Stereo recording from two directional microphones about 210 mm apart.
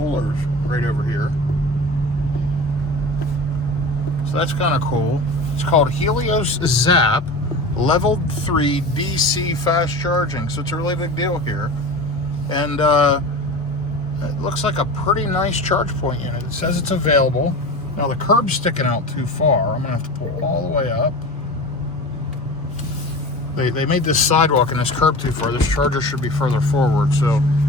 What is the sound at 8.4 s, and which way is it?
Speech, 25° left (ahead or behind).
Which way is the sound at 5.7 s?
30° left (ahead or behind).